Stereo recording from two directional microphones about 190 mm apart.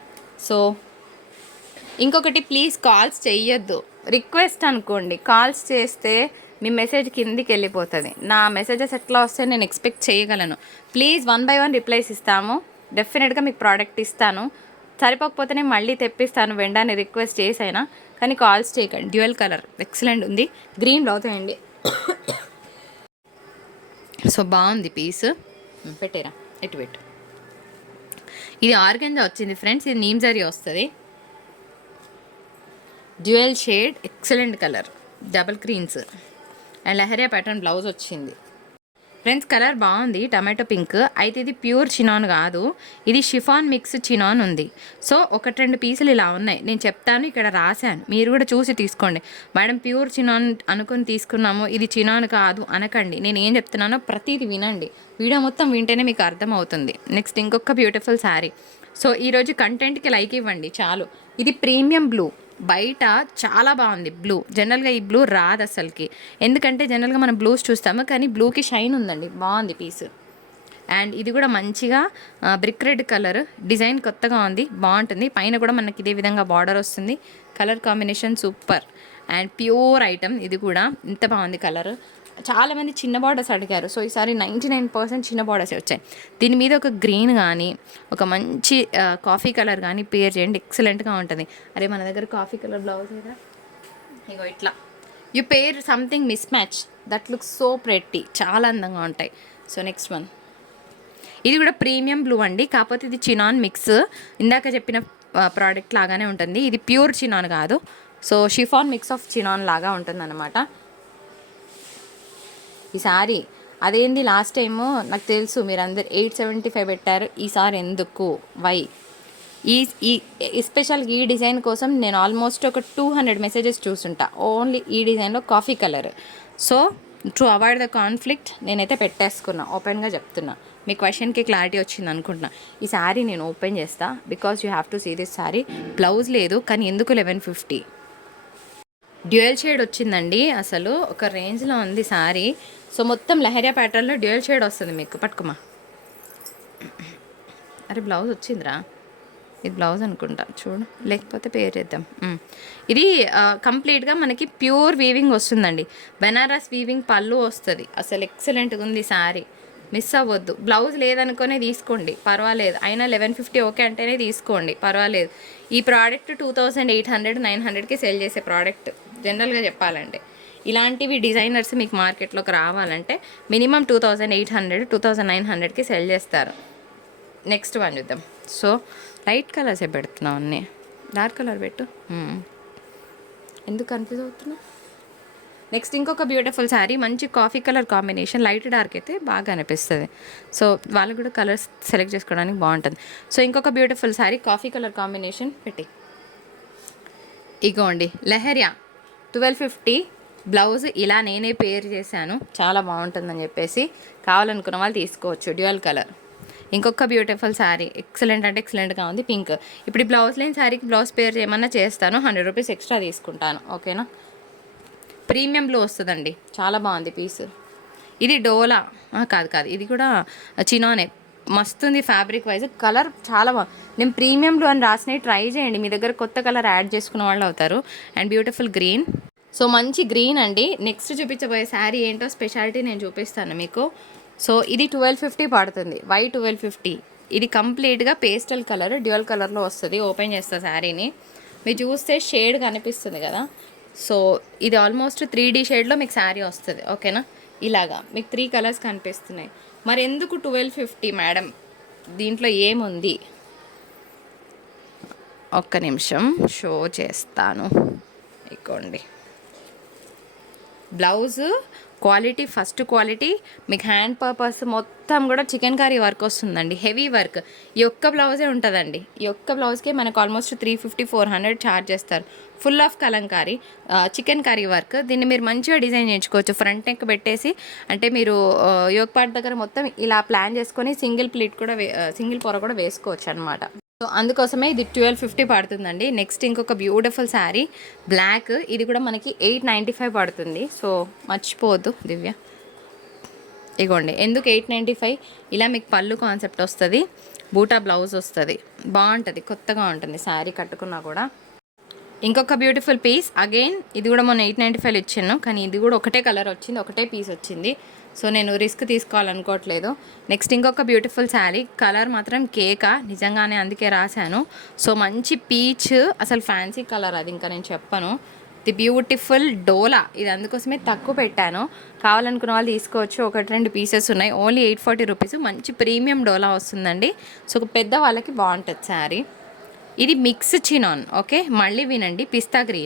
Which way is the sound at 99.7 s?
40° left (ahead or behind).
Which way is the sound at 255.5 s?
55° left (ahead or behind).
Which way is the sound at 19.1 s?
50° left (ahead or behind).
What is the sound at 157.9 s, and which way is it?
A woman's voice, 35° left (ahead or behind).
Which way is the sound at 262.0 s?
65° left (ahead or behind).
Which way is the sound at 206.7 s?
55° left (ahead or behind).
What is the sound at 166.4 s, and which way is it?
A woman's voice, 70° left (ahead or behind).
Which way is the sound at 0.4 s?
30° left (ahead or behind).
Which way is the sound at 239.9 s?
30° left (ahead or behind).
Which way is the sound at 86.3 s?
70° left (ahead or behind).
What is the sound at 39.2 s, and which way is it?
A woman's voice, 45° left (ahead or behind).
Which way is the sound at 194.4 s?
35° left (ahead or behind).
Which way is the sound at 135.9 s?
50° left (ahead or behind).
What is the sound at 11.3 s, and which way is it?
A woman's voice, 20° left (ahead or behind).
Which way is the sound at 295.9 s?
65° left (ahead or behind).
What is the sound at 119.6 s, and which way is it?
A woman's voice, 45° left (ahead or behind).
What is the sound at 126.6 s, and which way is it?
A woman's voice, 50° left (ahead or behind).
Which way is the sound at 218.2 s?
45° left (ahead or behind).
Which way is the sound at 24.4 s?
65° left (ahead or behind).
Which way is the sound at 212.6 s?
35° left (ahead or behind).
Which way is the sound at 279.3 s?
25° left (ahead or behind).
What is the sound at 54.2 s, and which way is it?
A woman's voice, 25° left (ahead or behind).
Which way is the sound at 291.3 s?
30° left (ahead or behind).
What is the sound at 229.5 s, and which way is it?
A woman's voice, 20° left (ahead or behind).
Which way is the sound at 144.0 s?
70° left (ahead or behind).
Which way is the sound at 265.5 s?
30° left (ahead or behind).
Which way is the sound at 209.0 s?
25° left (ahead or behind).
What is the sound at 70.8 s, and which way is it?
Speech, 55° left (ahead or behind).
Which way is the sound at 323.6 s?
35° left (ahead or behind).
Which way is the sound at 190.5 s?
65° left (ahead or behind).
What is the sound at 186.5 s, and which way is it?
A woman's voice, 45° left (ahead or behind).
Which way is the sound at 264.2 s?
15° left (ahead or behind).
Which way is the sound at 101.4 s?
60° left (ahead or behind).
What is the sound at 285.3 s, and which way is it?
A woman's voice, 40° left (ahead or behind).